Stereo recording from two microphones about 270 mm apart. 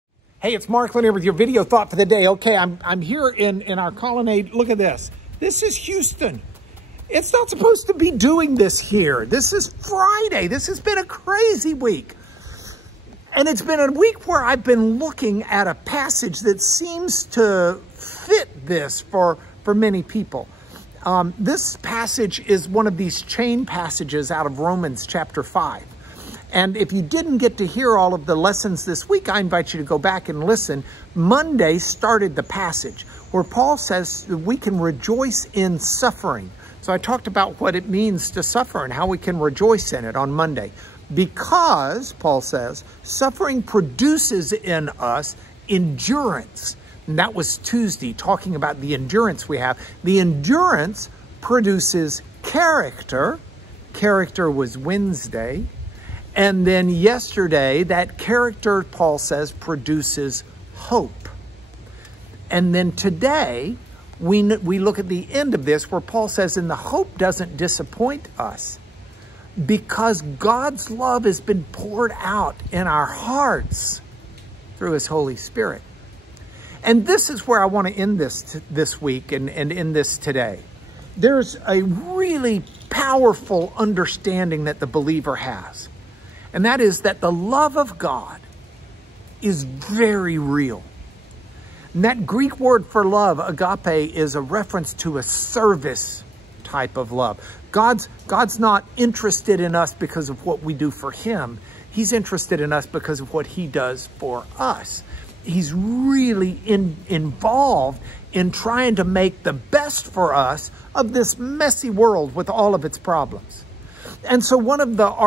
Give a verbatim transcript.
Hey, it's Mark Lanier with your video thought for the day. Okay, I'm, I'm here in, in our colonnade. Look at this. This is Houston. It's not supposed to be doing this here. This is Friday. This has been a crazy week. And it's been a week where I've been looking at a passage that seems to fit this for, for many people. Um, this passage is one of these chain passages out of Romans chapter five. And if you didn't get to hear all of the lessons this week, I invite you to go back and listen. Monday started the passage where Paul says that we can rejoice in suffering. So I talked about what it means to suffer and how we can rejoice in it on Monday. Because, Paul says, suffering produces in us endurance. And that was Tuesday, talking about the endurance we have. The endurance produces character. Character was Wednesday. And then yesterday, that character, Paul says, produces hope. And then today, we, we look at the end of this where Paul says, and the hope doesn't disappoint us because God's love has been poured out in our hearts through his Holy Spirit. And this is where I want to end this this week and, and end this today. There's a really powerful understanding that the believer has. And that is that the love of God is very real. And that Greek word for love, agape, is a reference to a service type of love. God's, God's not interested in us because of what we do for him. He's interested in us because of what he does for us. He's really in, involved in trying to make the best for us of this messy world with all of its problems. And so one of the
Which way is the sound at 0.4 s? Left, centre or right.
Centre.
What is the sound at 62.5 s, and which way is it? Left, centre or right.
A man's voice, centre.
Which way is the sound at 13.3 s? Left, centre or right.
Centre.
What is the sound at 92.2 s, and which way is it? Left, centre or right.
Speech, centre.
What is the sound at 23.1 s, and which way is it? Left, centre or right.
Speech, centre.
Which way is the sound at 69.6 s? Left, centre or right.
Centre.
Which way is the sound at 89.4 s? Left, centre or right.
Centre.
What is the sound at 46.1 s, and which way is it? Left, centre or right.
A man's voice, centre.